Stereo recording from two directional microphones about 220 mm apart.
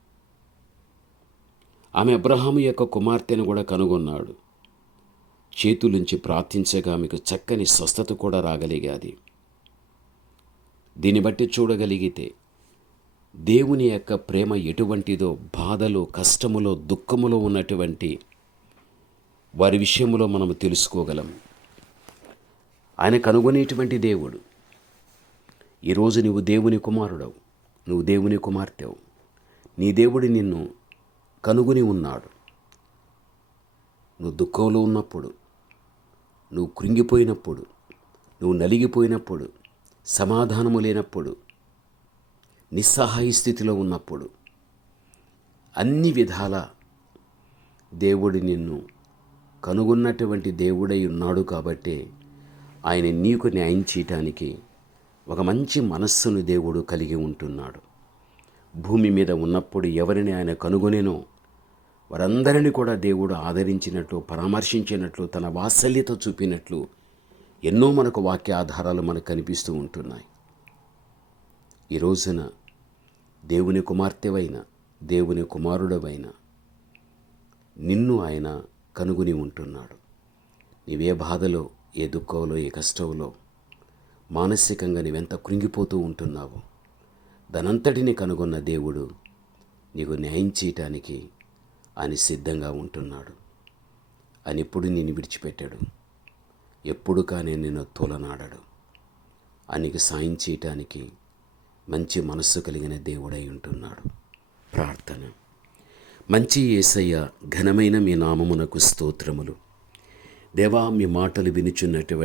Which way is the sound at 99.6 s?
20° right (ahead or behind).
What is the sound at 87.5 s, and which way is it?
Speech, 20° right (ahead or behind).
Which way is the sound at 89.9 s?
20° right (ahead or behind).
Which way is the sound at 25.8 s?
10° right (ahead or behind).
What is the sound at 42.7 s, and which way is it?
Speech, 25° right (ahead or behind).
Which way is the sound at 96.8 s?
20° right (ahead or behind).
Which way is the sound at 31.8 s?
15° right (ahead or behind).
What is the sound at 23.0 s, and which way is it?
Speech, 5° right (ahead or behind).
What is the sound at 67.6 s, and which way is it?
Speech, 20° right (ahead or behind).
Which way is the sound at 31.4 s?
20° right (ahead or behind).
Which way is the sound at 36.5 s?
20° right (ahead or behind).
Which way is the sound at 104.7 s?
40° right (ahead or behind).